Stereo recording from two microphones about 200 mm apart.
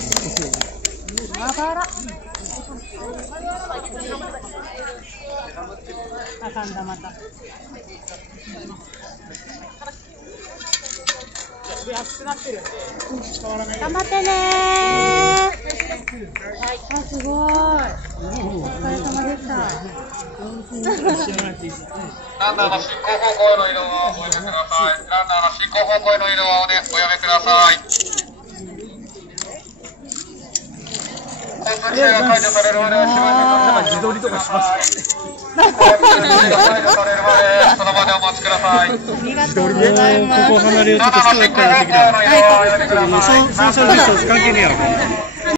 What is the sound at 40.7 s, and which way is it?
Speech, 60° left (ahead or behind).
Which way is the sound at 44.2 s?
60° left (ahead or behind).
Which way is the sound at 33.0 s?
40° left (ahead or behind).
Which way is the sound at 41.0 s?
5° left (ahead or behind).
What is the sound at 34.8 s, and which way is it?
A man's voice, 15° left (ahead or behind).